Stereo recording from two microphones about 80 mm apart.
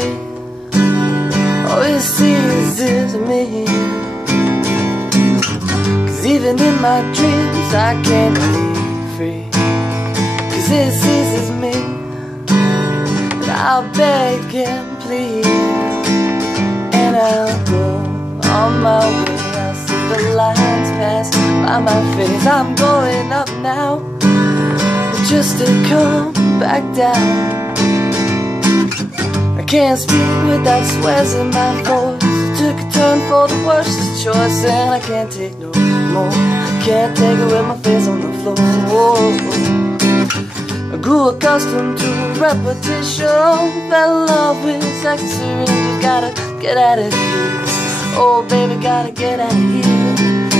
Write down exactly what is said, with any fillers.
all you see is, is me. Cause even in my dreams I can't be free. Cause this is, is me. And I'll beg and plead, and I'll go on my way. I'll see the lines pass by my face. I'm going up now, just to come back down. I can't speak without swears in my voice. Took a turn for the worst choice, and I can't take no more. Can't take it with my face on the floor. Whoa. I grew accustomed to repetition, fell in love with sex and syringes. Gotta get out of here, oh baby, gotta get out of here.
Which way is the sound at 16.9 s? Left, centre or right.
Centre.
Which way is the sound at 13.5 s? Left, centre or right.
Centre.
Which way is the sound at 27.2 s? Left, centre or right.
Right.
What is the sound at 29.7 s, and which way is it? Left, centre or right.
Music, centre.